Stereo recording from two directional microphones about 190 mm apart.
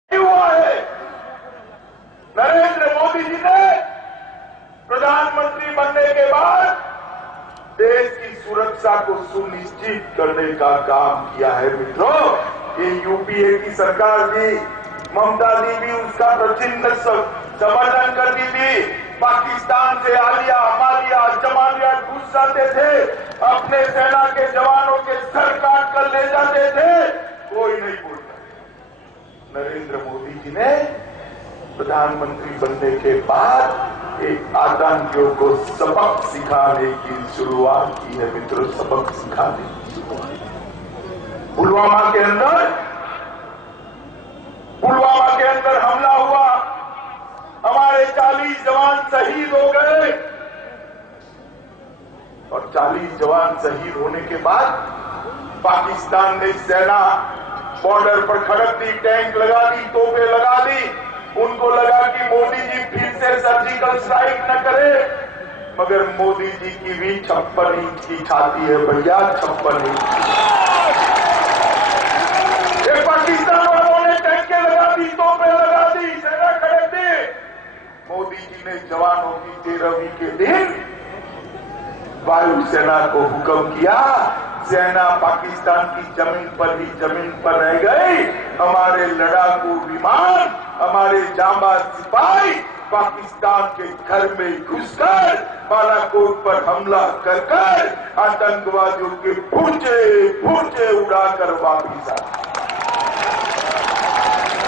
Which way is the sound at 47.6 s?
15° left (ahead or behind).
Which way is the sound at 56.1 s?
15° left (ahead or behind).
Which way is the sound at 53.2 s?
15° left (ahead or behind).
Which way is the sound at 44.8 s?
15° left (ahead or behind).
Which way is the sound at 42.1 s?
20° left (ahead or behind).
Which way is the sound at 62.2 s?
15° left (ahead or behind).